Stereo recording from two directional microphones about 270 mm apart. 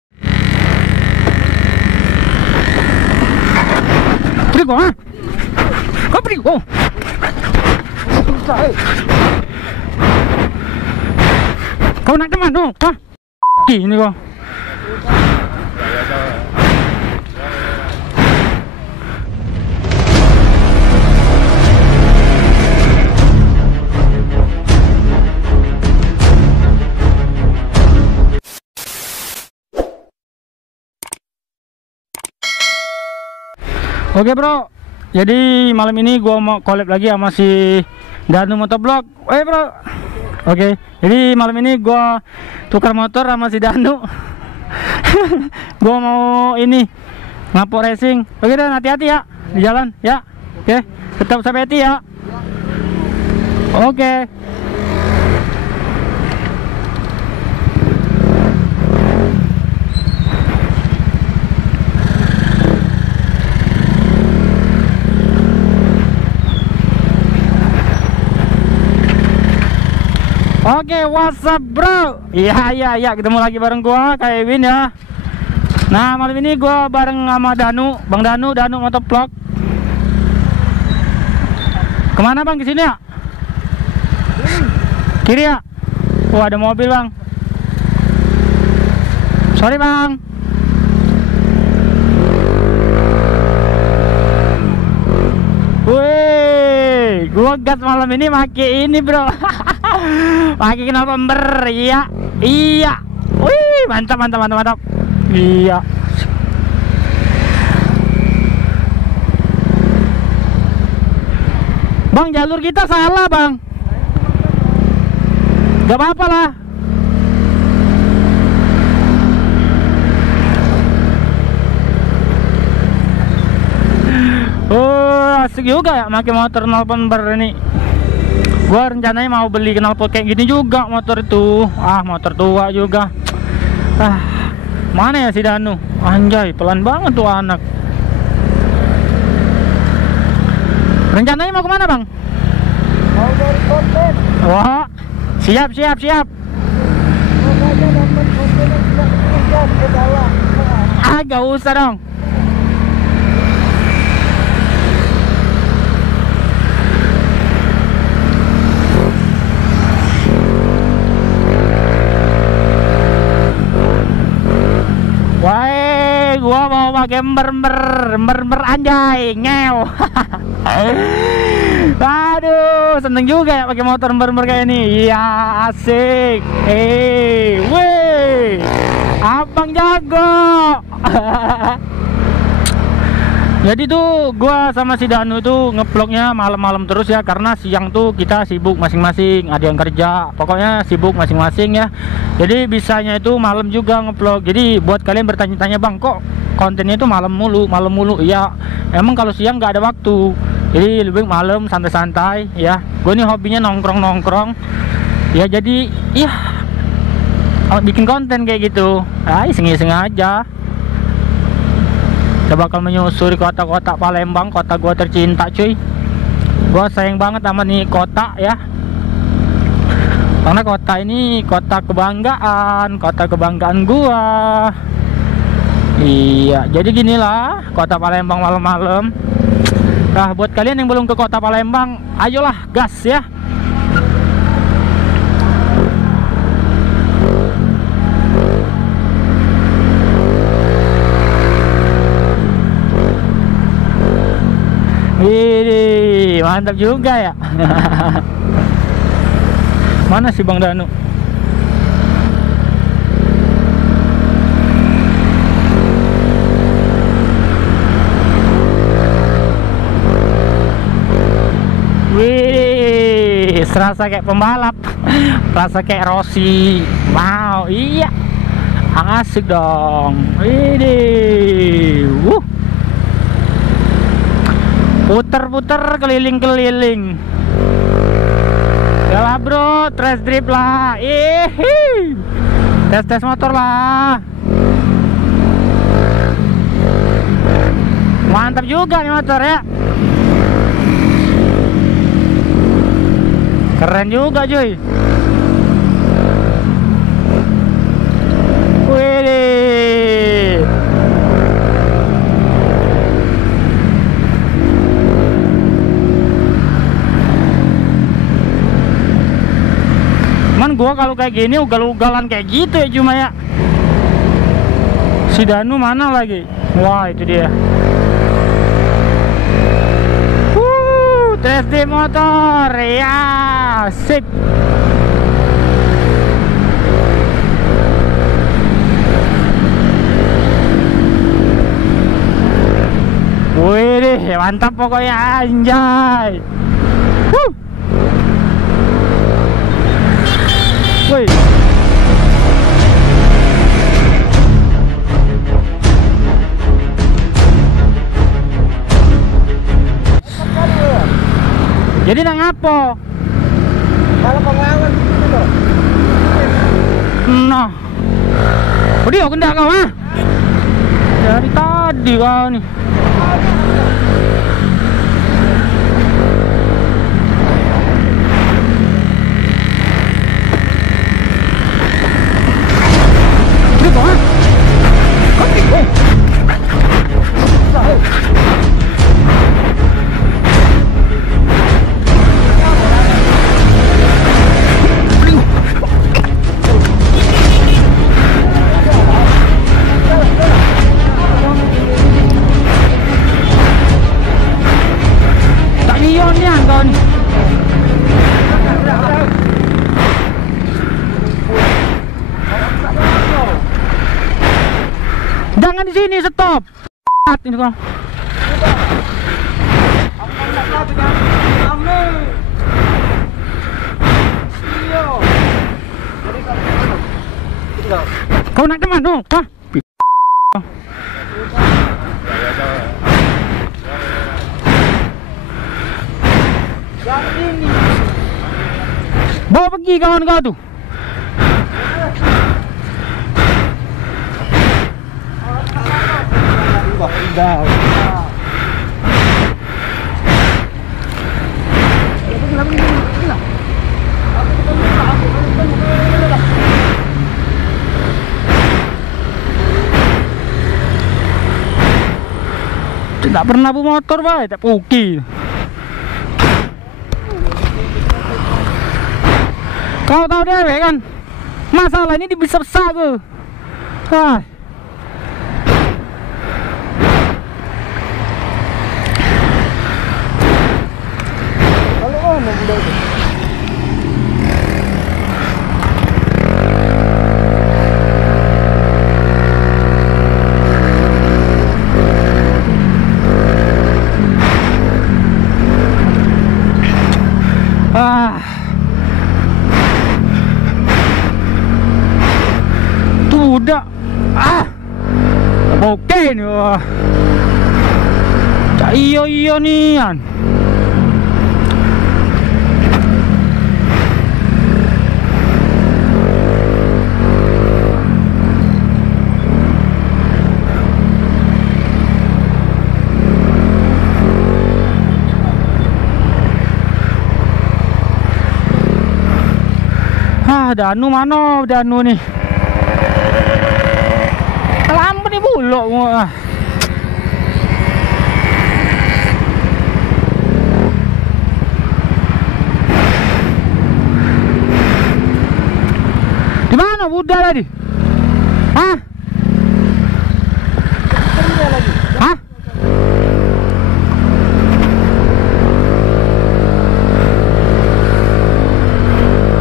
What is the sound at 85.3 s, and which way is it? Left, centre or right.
Speech, centre.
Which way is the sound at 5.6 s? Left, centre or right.
Centre.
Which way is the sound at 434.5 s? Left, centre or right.
Centre.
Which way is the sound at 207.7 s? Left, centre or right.
Centre.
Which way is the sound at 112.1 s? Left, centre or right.
Centre.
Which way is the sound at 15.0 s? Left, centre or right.
Centre.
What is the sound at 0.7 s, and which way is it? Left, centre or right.
Vehicle, centre.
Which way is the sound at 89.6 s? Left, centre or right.
Centre.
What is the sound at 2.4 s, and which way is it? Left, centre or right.
Vehicle, centre.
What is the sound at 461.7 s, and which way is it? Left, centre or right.
Speech, centre.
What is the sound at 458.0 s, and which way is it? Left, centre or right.
Vehicle, centre.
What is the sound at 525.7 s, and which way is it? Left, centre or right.
Speech, centre.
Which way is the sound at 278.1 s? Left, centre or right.
Centre.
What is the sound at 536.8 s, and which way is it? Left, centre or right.
Speech, centre.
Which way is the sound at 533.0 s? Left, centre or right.
Centre.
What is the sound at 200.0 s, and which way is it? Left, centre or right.
Speech, left.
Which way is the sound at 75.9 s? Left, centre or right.
Centre.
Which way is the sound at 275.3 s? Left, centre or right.
Centre.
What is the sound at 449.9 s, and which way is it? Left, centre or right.
Vehicle, centre.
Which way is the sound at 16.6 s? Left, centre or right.
Centre.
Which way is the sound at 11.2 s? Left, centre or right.
Centre.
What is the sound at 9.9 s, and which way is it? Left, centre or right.
Vehicle, centre.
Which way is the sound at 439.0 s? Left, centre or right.
Centre.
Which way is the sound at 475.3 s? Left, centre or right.
Centre.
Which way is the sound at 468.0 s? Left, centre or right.
Centre.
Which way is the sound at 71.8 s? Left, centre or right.
Centre.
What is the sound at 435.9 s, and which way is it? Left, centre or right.
Vehicle, centre.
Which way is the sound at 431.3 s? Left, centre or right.
Centre.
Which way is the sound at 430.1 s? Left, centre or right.
Centre.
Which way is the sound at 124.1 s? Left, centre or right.
Centre.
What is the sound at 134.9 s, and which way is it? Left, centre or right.
Speech, centre.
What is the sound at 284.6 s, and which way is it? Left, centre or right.
Vehicle, centre.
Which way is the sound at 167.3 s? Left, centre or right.
Centre.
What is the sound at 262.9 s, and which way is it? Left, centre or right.
Speech, centre.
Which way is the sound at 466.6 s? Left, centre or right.
Centre.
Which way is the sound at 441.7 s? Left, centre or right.
Centre.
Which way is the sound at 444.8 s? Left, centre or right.
Centre.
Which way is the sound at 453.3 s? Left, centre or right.
Centre.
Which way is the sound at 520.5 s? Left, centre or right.
Centre.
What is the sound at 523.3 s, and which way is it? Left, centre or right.
Vehicle, centre.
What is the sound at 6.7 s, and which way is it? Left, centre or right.
Speech, centre.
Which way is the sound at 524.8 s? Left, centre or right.
Centre.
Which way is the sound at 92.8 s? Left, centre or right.
Centre.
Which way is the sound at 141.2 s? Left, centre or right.
Centre.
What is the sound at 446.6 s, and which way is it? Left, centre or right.
Vehicle, centre.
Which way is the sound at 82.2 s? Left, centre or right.
Centre.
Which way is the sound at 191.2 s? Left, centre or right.
Centre.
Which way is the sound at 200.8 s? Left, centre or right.
Centre.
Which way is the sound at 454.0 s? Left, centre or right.
Centre.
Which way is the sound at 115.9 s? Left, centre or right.
Centre.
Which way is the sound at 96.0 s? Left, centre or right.
Centre.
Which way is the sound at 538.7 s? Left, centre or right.
Centre.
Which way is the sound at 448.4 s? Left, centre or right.
Centre.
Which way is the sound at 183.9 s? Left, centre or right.
Centre.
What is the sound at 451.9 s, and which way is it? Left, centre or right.
Vehicle, centre.